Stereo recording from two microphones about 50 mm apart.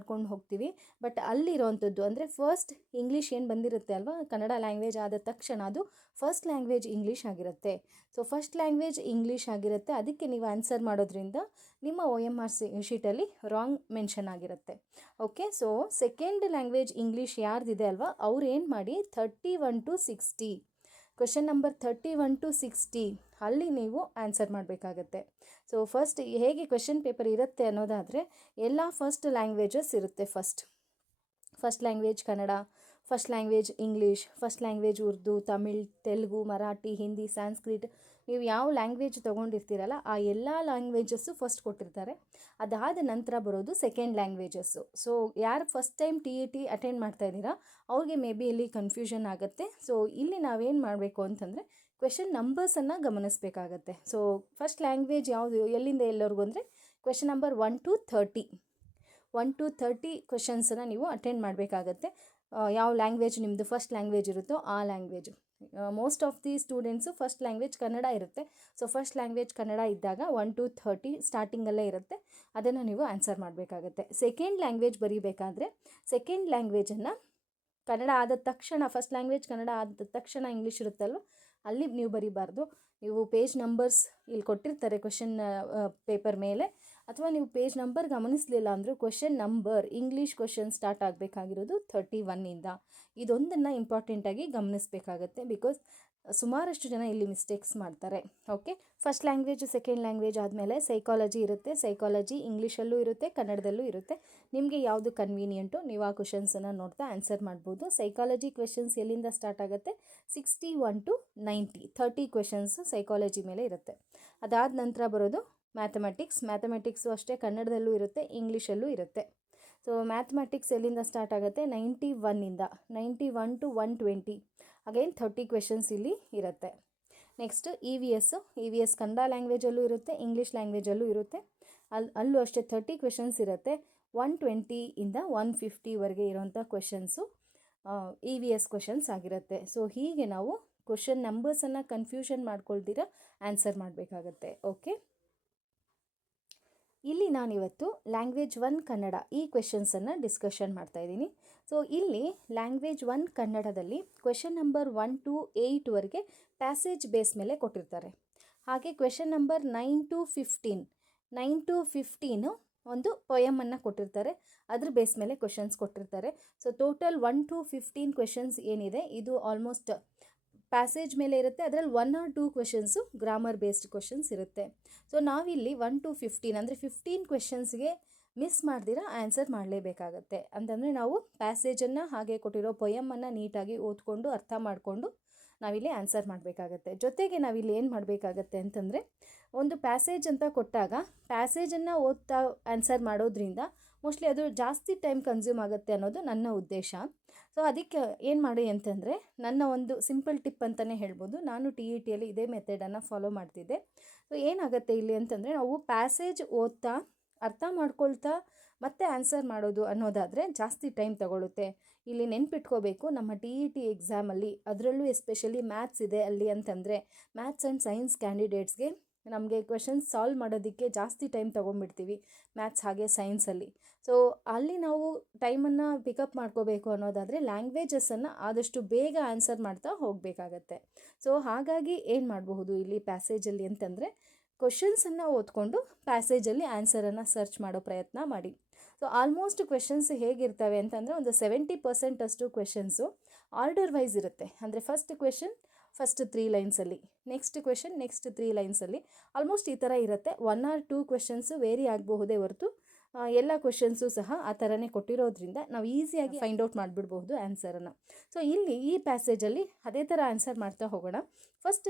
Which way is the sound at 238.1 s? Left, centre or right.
Right.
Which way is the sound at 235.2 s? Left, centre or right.
Centre.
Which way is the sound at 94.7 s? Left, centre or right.
Centre.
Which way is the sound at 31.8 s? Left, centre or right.
Centre.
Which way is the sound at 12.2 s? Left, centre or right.
Centre.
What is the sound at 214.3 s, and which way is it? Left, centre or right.
Speech, centre.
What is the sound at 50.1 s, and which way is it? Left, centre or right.
A woman's voice, right.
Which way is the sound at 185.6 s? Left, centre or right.
Right.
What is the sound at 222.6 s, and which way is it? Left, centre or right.
A woman's voice, centre.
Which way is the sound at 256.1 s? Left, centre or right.
Centre.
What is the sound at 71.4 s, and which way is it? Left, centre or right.
A woman's voice, centre.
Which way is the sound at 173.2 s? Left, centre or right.
Right.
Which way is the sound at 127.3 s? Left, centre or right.
Centre.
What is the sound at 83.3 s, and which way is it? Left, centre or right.
A woman's voice, centre.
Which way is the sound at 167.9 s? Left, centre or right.
Centre.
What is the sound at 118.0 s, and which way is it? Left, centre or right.
A woman's voice, centre.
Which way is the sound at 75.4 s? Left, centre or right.
Centre.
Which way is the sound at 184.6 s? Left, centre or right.
Centre.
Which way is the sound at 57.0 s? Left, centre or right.
Centre.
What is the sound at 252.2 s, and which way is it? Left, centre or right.
A woman's voice, right.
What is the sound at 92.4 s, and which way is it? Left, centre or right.
A woman's voice, centre.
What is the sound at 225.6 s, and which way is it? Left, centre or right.
Speech, centre.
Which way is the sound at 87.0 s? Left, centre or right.
Right.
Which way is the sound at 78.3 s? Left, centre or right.
Left.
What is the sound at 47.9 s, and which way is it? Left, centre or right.
A woman's voice, centre.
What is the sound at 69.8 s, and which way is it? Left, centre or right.
A woman's voice, right.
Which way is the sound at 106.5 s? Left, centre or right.
Right.